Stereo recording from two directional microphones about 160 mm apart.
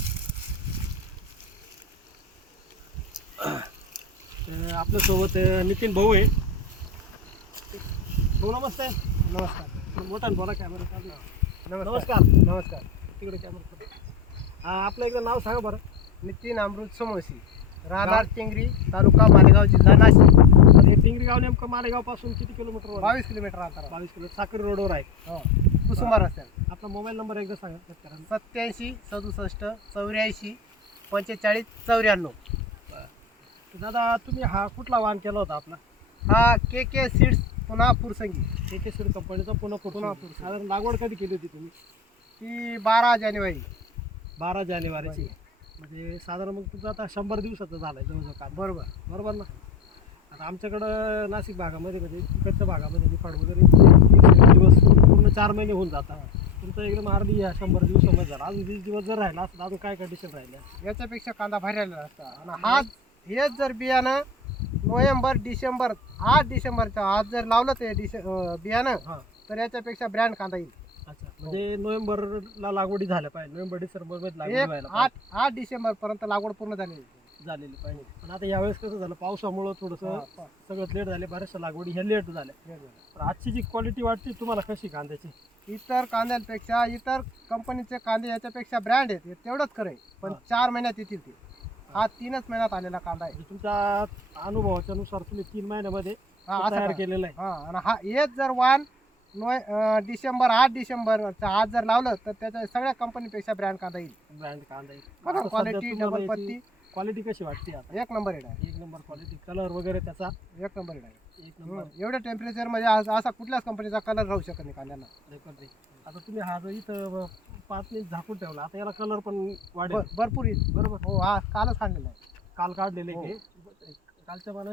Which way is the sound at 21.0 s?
35° right (ahead or behind).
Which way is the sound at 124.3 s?
25° right (ahead or behind).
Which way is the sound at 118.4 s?
25° right (ahead or behind).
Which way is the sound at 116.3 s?
15° right (ahead or behind).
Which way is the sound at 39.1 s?
40° right (ahead or behind).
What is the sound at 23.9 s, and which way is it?
Speech, 30° right (ahead or behind).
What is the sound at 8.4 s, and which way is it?
Speech, 20° right (ahead or behind).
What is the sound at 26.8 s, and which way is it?
Speech, 30° right (ahead or behind).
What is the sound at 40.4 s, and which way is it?
Speech, 35° right (ahead or behind).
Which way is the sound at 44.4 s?
35° right (ahead or behind).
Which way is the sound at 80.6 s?
25° right (ahead or behind).